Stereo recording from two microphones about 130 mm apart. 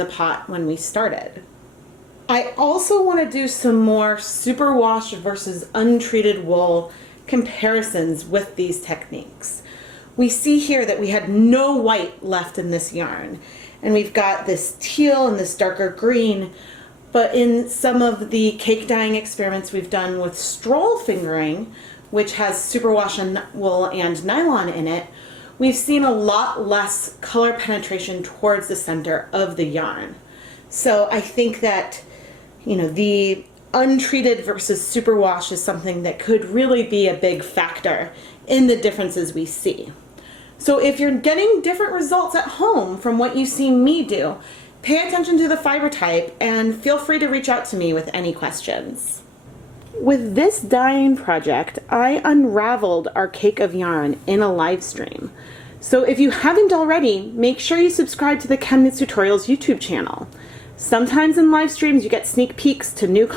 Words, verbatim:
the pot when we started. I also want to do some more superwash versus untreated wool comparisons with these techniques. We see here that we had no white left in this yarn, and we've got this teal and this darker green, but in some of the cake dyeing experiments we've done with stroll fingering, which has superwash and wool and nylon in it, we've seen a lot less color penetration towards the center of the yarn. So I think that, you know, the untreated versus superwash is something that could really be a big factor in the differences we see. So if you're getting different results at home from what you see me do, pay attention to the fiber type and feel free to reach out to me with any questions. With this dyeing project, I unraveled our cake of yarn in a live stream. So if you haven't already, make sure you subscribe to the ChemKnits Tutorials YouTube channel. Sometimes in live streams you get sneak peeks to new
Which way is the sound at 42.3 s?
45° left (ahead or behind).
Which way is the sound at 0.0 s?
45° left (ahead or behind).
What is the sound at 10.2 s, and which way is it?
A woman's voice, 45° left (ahead or behind).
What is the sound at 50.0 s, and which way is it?
A woman's voice, 10° left (ahead or behind).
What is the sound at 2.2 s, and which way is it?
Speech, 50° left (ahead or behind).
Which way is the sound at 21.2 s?
45° left (ahead or behind).